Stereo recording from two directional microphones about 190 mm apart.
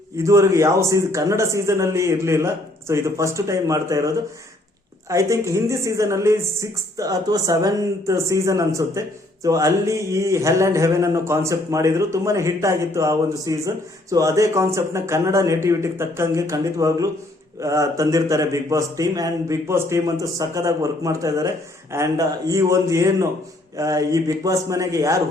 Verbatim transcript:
ಇದುವರೆಗೆ ಯಾವ ಸೀಸನ್ ಕನ್ನಡ ಸೀಸನಲ್ಲಿ ಇರಲಿಲ್ಲ. ಸೊ ಇದು ಫಸ್ಟ್ ಟೈಮ್ ಮಾಡ್ತಾ ಇರೋದು. ಐ ಥಿಂಕ್ ಹಿಂದಿ ಸೀಸನಲ್ಲಿ ಸಿಕ್ಸ್ತ್ ಅಥವಾ ಸೆವೆಂತ್ ಸೀಸನ್ ಅನಿಸುತ್ತೆ. ಸೊ ಅಲ್ಲಿ ಈ ಹೆಲ್ ಆ್ಯಂಡ್ ಹೆವೆನ್ ಅನ್ನೋ ಕಾನ್ಸೆಪ್ಟ್ ಮಾಡಿದ್ರು, ತುಂಬಾ ಹಿಟ್ ಆಗಿತ್ತು ಆ ಒಂದು ಸೀಸನ್. ಸೊ ಅದೇ ಕಾನ್ಸೆಪ್ಟ್ನ ಕನ್ನಡ ನೇಟಿವಿಟಿಗೆ ತಕ್ಕಂಗೆ ಖಂಡಿತವಾಗ್ಲೂ ತಂದಿರ್ತಾರೆ big boss team. And big boss team ಅಂತೂ ಸಖತ್ತಾಗಿ ವರ್ಕ್ ಮಾಡ್ತಾ ಇದ್ದಾರೆ. ಆ್ಯಂಡ್ ಈ ಒಂದು ಏನು ಈ ಬಿಗ್ ಬಾಸ್ ಮನೆಗೆ ಯಾರು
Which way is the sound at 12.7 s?
15° right (ahead or behind).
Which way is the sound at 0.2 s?
15° right (ahead or behind).